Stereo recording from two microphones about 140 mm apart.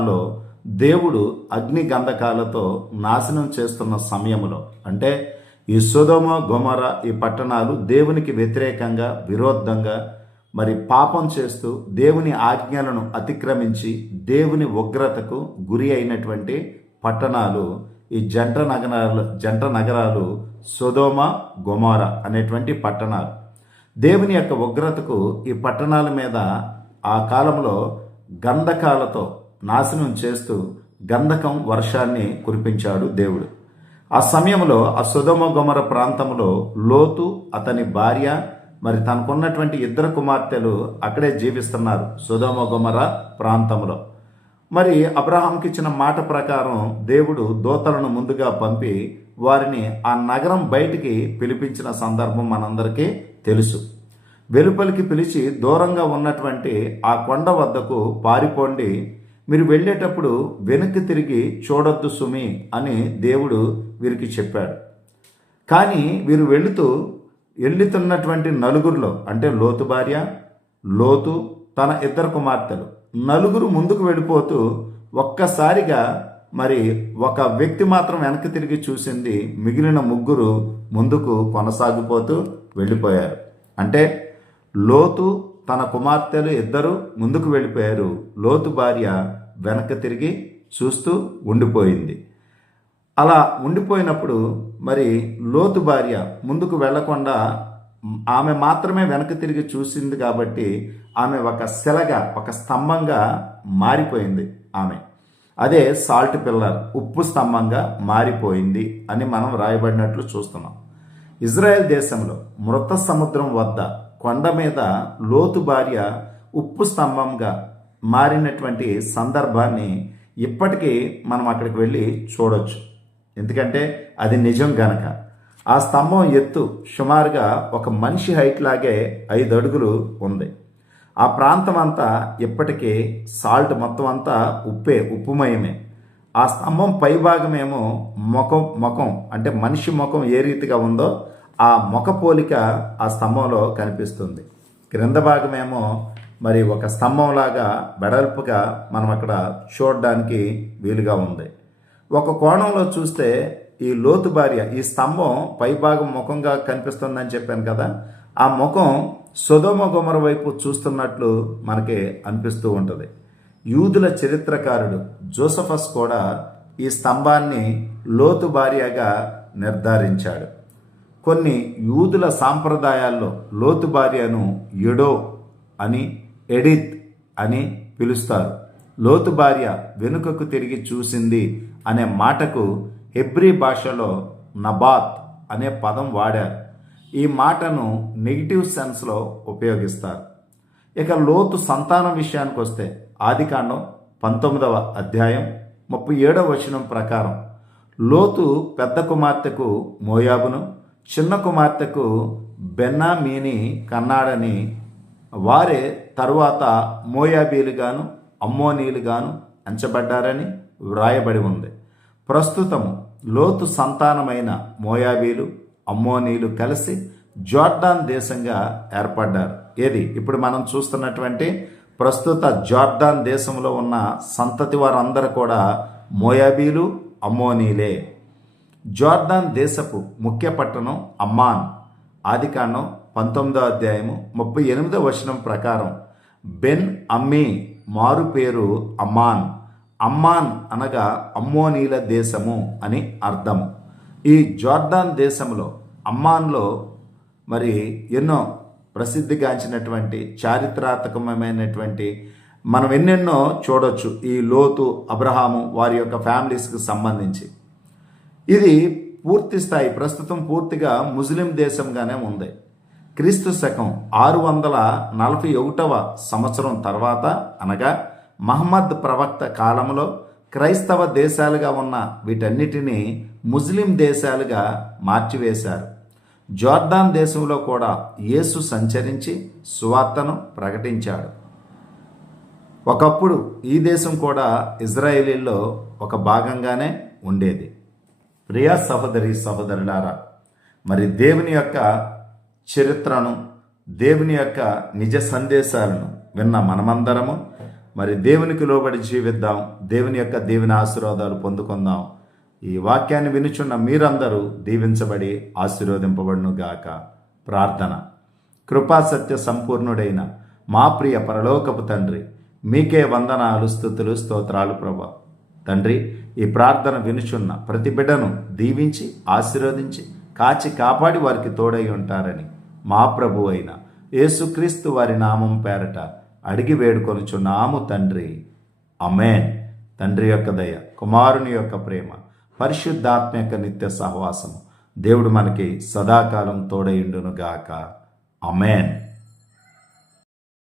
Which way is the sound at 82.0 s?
30° left (ahead or behind).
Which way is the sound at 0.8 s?
10° left (ahead or behind).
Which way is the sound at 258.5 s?
Centre (ahead or behind).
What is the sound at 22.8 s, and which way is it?
A man's voice, 5° left (ahead or behind).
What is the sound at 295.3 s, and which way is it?
A man's voice, centre (ahead or behind).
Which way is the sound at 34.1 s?
10° left (ahead or behind).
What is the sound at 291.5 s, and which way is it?
Speech, centre (ahead or behind).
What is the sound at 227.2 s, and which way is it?
A man's voice, 5° left (ahead or behind).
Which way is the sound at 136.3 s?
10° left (ahead or behind).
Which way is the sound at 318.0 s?
5° right (ahead or behind).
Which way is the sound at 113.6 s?
15° left (ahead or behind).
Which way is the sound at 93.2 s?
5° left (ahead or behind).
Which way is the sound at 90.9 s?
10° left (ahead or behind).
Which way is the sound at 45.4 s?
10° left (ahead or behind).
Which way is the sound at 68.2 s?
15° left (ahead or behind).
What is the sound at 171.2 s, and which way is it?
A man's voice, 20° left (ahead or behind).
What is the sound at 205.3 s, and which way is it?
A man's voice, 5° left (ahead or behind).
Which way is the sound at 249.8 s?
5° left (ahead or behind).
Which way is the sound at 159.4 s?
15° left (ahead or behind).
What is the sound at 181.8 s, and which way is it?
Speech, 5° left (ahead or behind).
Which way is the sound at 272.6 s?
Centre (ahead or behind).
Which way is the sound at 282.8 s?
Centre (ahead or behind).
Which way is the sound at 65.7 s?
10° left (ahead or behind).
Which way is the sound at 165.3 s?
35° left (ahead or behind).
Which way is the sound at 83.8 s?
10° left (ahead or behind).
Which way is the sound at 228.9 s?
5° left (ahead or behind).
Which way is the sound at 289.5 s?
5° left (ahead or behind).